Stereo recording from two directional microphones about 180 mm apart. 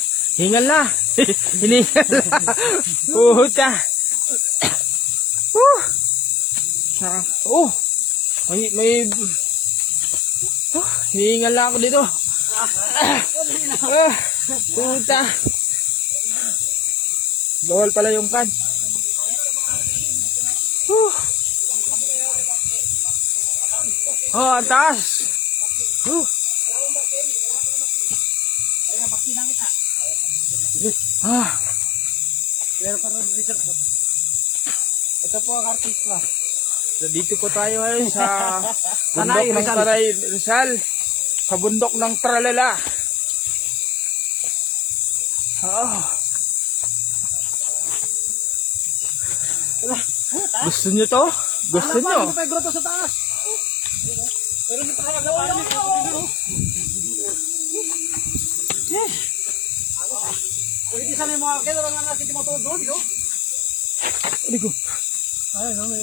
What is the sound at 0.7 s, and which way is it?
Speech, 5° left (ahead or behind).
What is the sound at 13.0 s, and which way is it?
Speech, 15° left (ahead or behind).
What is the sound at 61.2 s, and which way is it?
Speech, 5° right (ahead or behind).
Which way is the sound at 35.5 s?
35° left (ahead or behind).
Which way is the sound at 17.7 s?
Centre (ahead or behind).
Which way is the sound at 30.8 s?
Centre (ahead or behind).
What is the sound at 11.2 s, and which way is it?
Speech, 15° left (ahead or behind).